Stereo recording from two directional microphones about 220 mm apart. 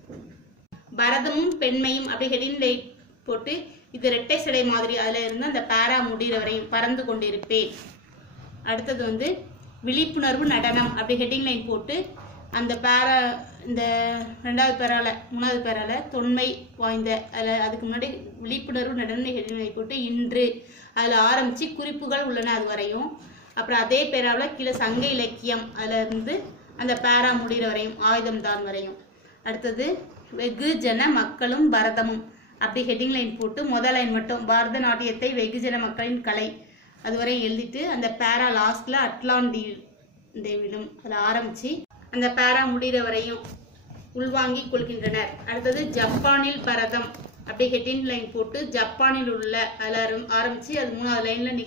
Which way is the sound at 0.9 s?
50° left (ahead or behind).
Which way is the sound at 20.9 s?
50° left (ahead or behind).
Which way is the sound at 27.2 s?
45° left (ahead or behind).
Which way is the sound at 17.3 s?
40° left (ahead or behind).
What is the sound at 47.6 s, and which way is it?
A woman's voice, 45° left (ahead or behind).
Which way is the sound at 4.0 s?
45° left (ahead or behind).